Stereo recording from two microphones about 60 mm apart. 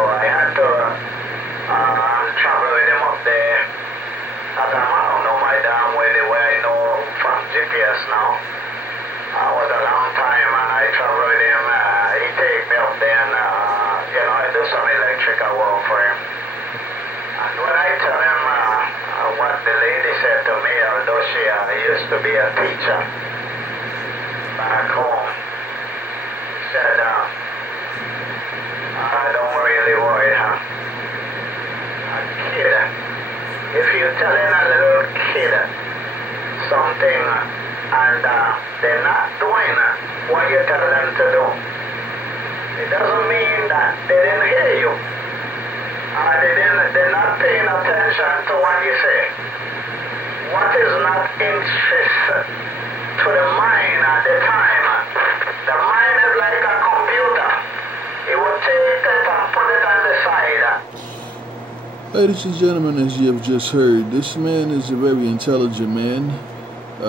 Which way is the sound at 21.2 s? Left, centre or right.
Right.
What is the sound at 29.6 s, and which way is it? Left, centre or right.
Radio, centre.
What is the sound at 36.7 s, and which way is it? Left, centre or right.
Radio, right.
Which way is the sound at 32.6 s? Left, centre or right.
Right.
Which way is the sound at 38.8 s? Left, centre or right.
Right.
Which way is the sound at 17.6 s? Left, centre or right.
Right.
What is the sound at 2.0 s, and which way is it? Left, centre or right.
Radio, right.